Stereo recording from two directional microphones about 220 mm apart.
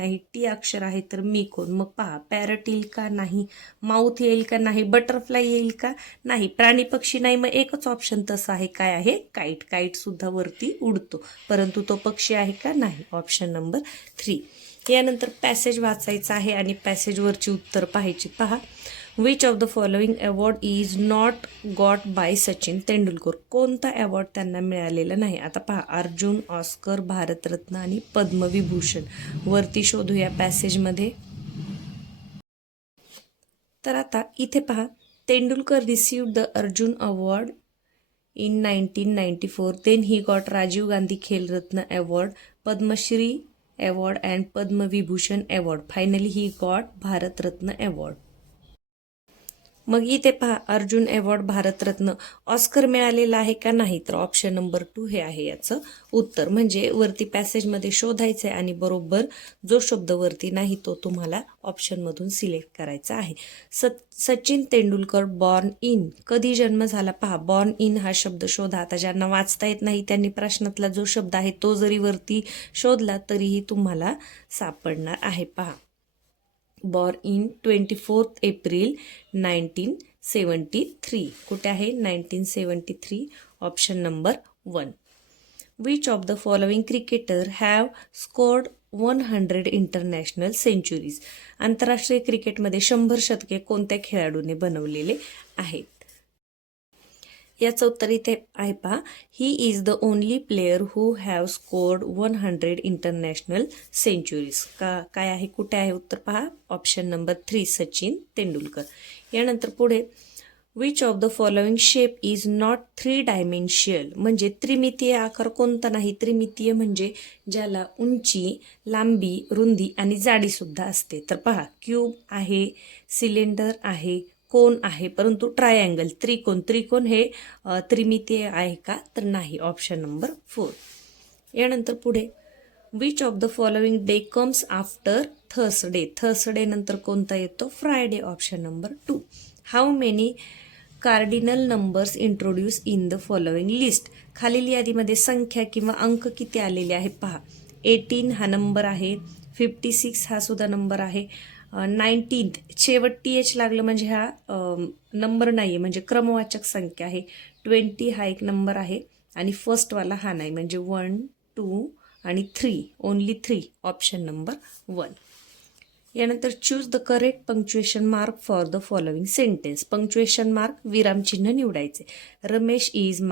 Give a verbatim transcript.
नाही, टी अक्षर आहे तर मी कोण. मग पहा, पॅरट येईल का नाही, माऊथ येईल का नाही, बटरफ्लाय येईल का नाही, प्राणी पक्षी नाही. मग एकच ऑप्शन तसं आहे, काय आहे, काईट. काईट सुद्धा वरती उडतो, परंतु तो पक्षी आहे का नाही, ऑप्शन नंबर थ्री. यानंतर पॅसेज वाचायचा आहे आणि पॅसेजवरची उत्तर पाहायची. पहा, which of the following award is not got bye Sachin Tendulkar. कोणता अवॉर्ड त्यांना मिळालेला नाही. आता पहा, अर्जुन, ऑस्कर, भारतरत्न आणि पद्मविभूषण. वरती शोधूया पॅसेजमध्ये. तर आता इथे पहा, Tendulkar received the Arjun award in nineteen ninety-four. Then he got Rajiv Gandhi Khel Ratna Award, Padma Shri Award and Padma Vibhushan Award. Finally he got Bharat Ratna Award. मग इथे पहा, अर्जुन अवॉर्ड, भारतरत्न, ऑस्कर मिळालेला आहे का नाही, तर ऑप्शन नंबर टू हे आहे याचं उत्तर. म्हणजे वरती पॅसेजमध्ये शोधायचं आहे आणि बरोबर जो शब्द वरती नाही तो तुम्हाला ऑप्शनमधून सिलेक्ट करायचा आहे. स सचिन तेंडुलकर बॉर्न इन, कधी जन्म झाला. पहा, बॉर्न इन हा शब्द शोधा. आता ज्यांना वाचता येत नाही त्यांनी प्रश्नातला जो शब्द आहे तो जरी वरती शोधला तरीही तुम्हाला सापडणार आहे. पहा, born in twenty fourth April nineteen seventy three. कुठे आहे, nineteen seventy three, option number one. Which of the following cricketer have scored one hundred international centuries. आंतरराष्ट्रीय क्रिकेटमध्ये शंभर शतके कोणत्या खेळाडूने बनवलेले आहेत. याचं उत्तर इथे आहे. पहा, he is the only player who have scored one hundred international centuries. का काय आहे, कुठे आहे उत्तर. पहा, option number three, Sachin Tendulkar. यानंतर पुढे, which of the following shape is not three डायमेन्शियल. म्हणजे त्रिमितीय आकार कोणता नाही. त्रिमितीय म्हणजे ज्याला उंची, लांबी, रुंदी आणि जाडी सुद्धा असते. तर पहा, क्यूब आहे, सिलेंडर आहे, कोन आहे, परंतु ट्रायंगल, त्रिकोण. त्रिकोण हे त्रिमितीय आहे का, तर नाही, ऑप्शन नंबर फोर. यानंतर पुढे, which of the following day comes after Thursday. Thursday नंतर कोणता येतो, Friday, option number two. How many cardinal numbers introduce in the following list. खालील यादीमध्ये संख्या किंवा अंक किती आलेले आहे. पहा, एटीन हा नंबर आहे, फिफ्टी सिक्स हा सुद्धा नंबर आहे, नाईन्टीन्थ शेवट टी एच लागलं म्हणजे हा नंबर नाही आहे, म्हणजे क्रमवाचक संख्या आहे. ट्वेंटी हा एक नंबर आहे आणि फर्स्टवाला हा नाही, म्हणजे वन, टू आणि three, only three, option number one. यानंतर choose the correct punctuation mark for the following sentence. Punctuation mark, विरामचिन्ह निवडायचे. रमेश इज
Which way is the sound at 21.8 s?
50° right (ahead or behind).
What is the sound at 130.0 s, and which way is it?
Speech, 45° right (ahead or behind).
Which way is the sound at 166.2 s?
50° right (ahead or behind).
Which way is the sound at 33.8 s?
50° right (ahead or behind).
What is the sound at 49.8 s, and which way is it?
Speech, 45° right (ahead or behind).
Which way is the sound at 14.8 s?
35° right (ahead or behind).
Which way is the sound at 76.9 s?
45° right (ahead or behind).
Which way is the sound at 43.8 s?
45° right (ahead or behind).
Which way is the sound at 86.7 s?
50° right (ahead or behind).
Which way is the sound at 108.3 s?
45° right (ahead or behind).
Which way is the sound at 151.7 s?
45° right (ahead or behind).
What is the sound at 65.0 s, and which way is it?
Speech, 50° right (ahead or behind).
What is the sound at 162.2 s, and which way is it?
Speech, 45° right (ahead or behind).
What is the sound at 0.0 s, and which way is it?
Speech, 50° right (ahead or behind).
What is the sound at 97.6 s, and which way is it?
Speech, 45° right (ahead or behind).